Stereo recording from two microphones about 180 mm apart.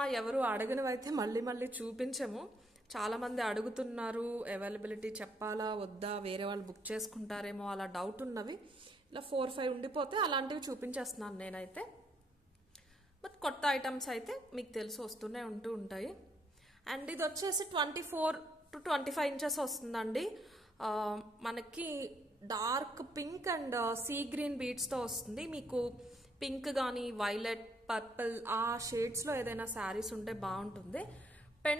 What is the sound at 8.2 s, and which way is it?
A woman's voice, 20° right (ahead or behind).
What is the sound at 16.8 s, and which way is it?
A woman's voice, centre (ahead or behind).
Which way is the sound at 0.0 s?
Centre (ahead or behind).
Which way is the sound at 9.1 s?
30° right (ahead or behind).